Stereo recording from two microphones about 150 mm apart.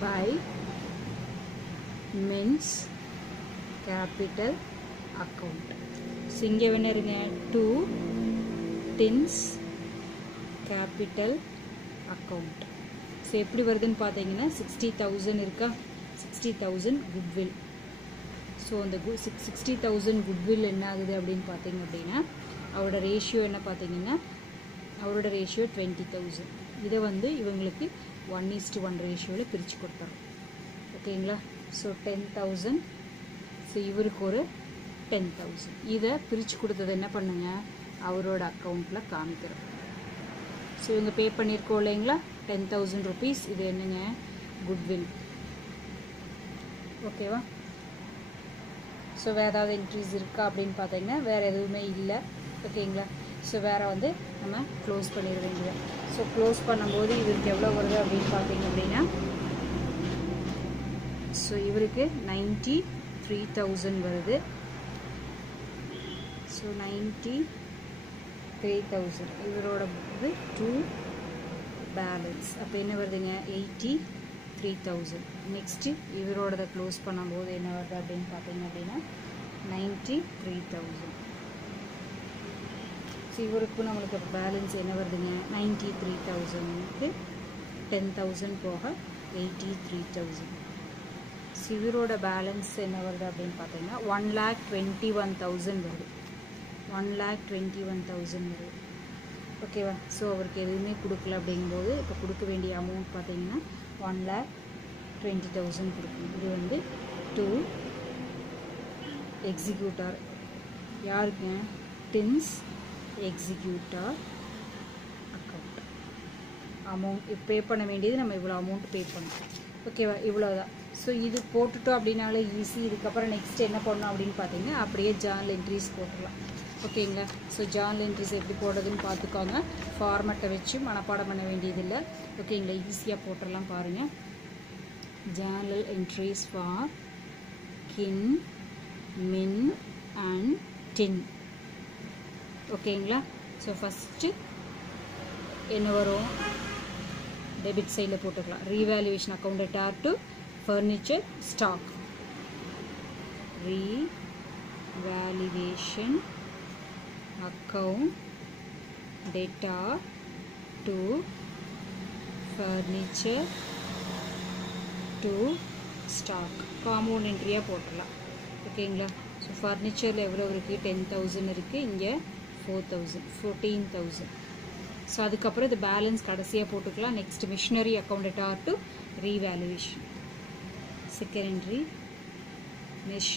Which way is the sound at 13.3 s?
35° left (ahead or behind).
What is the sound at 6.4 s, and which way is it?
Speech, 35° left (ahead or behind).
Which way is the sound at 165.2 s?
45° left (ahead or behind).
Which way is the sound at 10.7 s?
35° left (ahead or behind).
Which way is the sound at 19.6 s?
35° left (ahead or behind).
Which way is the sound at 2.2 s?
25° left (ahead or behind).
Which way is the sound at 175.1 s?
40° left (ahead or behind).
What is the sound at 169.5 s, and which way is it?
Speech, 40° left (ahead or behind).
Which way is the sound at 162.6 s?
40° left (ahead or behind).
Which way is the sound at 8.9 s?
40° left (ahead or behind).